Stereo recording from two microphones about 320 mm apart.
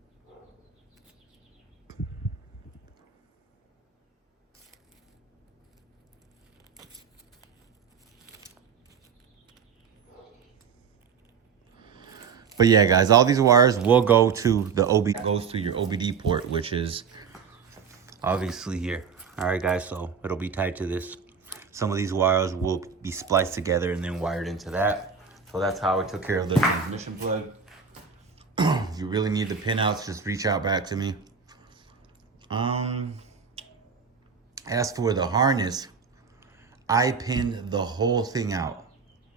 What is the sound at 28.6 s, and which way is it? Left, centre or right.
Speech, centre.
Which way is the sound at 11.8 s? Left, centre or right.
Centre.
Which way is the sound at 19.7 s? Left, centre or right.
Centre.